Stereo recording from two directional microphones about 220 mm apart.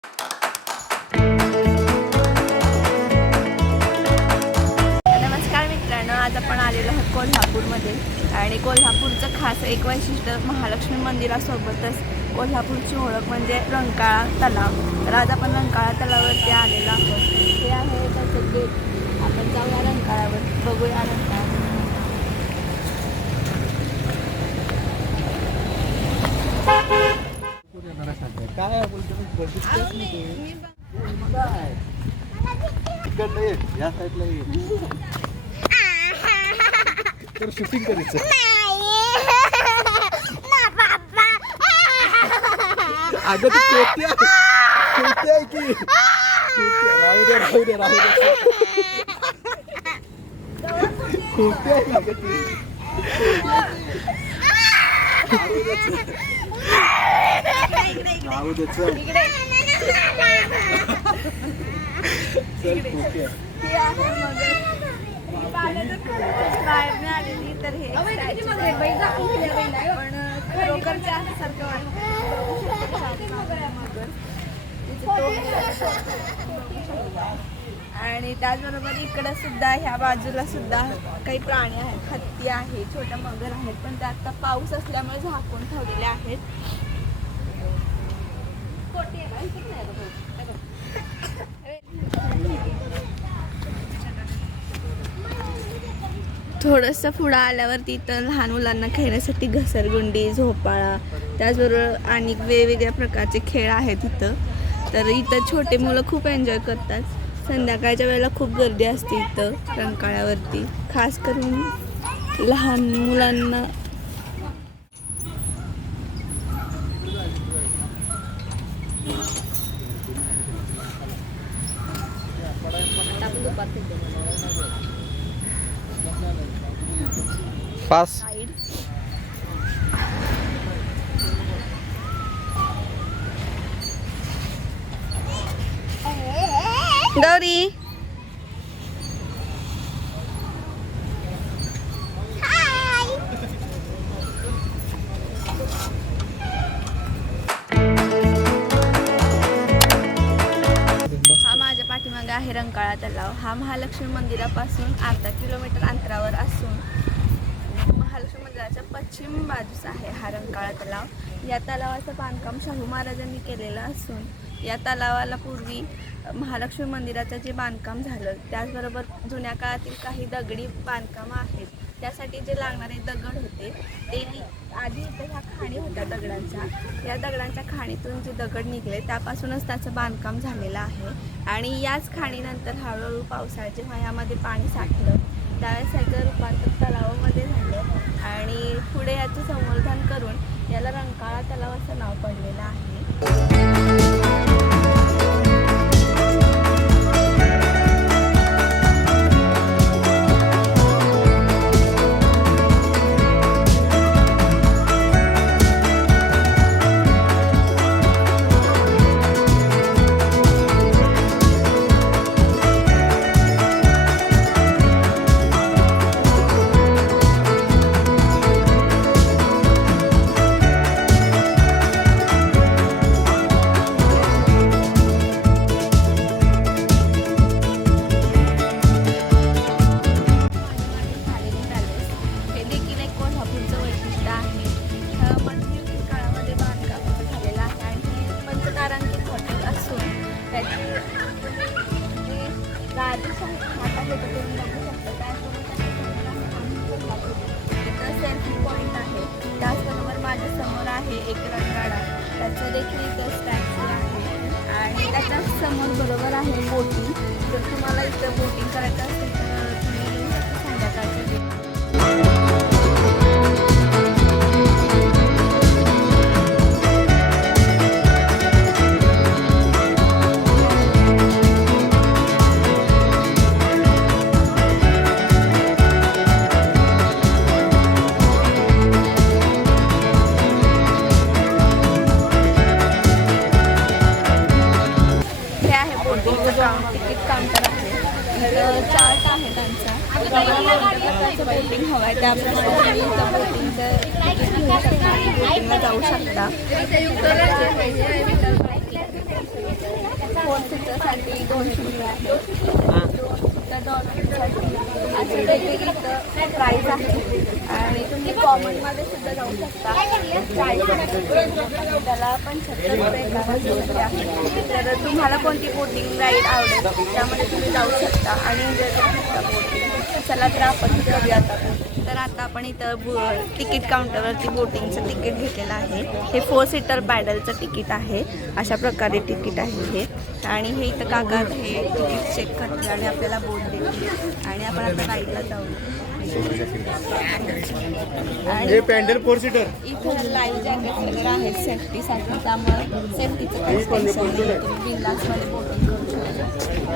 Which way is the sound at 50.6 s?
25° left (ahead or behind).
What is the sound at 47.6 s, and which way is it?
Speech, 15° left (ahead or behind).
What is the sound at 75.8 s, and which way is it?
Speech, 35° right (ahead or behind).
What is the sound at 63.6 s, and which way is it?
A child's voice, 15° left (ahead or behind).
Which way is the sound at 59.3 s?
45° left (ahead or behind).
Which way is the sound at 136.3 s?
Centre (ahead or behind).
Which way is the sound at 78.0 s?
10° left (ahead or behind).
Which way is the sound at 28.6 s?
30° right (ahead or behind).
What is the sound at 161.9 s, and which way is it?
A woman's voice, 10° left (ahead or behind).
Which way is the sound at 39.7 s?
15° left (ahead or behind).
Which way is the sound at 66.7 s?
5° left (ahead or behind).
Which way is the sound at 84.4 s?
15° right (ahead or behind).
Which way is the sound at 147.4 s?
Centre (ahead or behind).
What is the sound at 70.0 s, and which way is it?
Chatter, 15° left (ahead or behind).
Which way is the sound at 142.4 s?
Centre (ahead or behind).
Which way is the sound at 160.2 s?
Centre (ahead or behind).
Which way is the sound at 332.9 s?
15° right (ahead or behind).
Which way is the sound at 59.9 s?
45° left (ahead or behind).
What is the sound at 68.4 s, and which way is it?
Speech, 45° left (ahead or behind).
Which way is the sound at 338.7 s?
45° left (ahead or behind).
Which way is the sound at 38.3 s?
20° left (ahead or behind).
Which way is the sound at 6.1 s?
5° left (ahead or behind).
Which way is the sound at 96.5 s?
35° left (ahead or behind).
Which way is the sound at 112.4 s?
30° left (ahead or behind).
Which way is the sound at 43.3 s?
Centre (ahead or behind).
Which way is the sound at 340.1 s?
30° left (ahead or behind).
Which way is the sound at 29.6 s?
45° right (ahead or behind).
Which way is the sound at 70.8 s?
10° left (ahead or behind).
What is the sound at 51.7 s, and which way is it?
Speech, 40° left (ahead or behind).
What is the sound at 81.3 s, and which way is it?
Speech, 30° left (ahead or behind).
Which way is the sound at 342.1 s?
20° left (ahead or behind).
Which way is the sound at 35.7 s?
40° left (ahead or behind).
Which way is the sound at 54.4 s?
45° left (ahead or behind).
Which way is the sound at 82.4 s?
10° left (ahead or behind).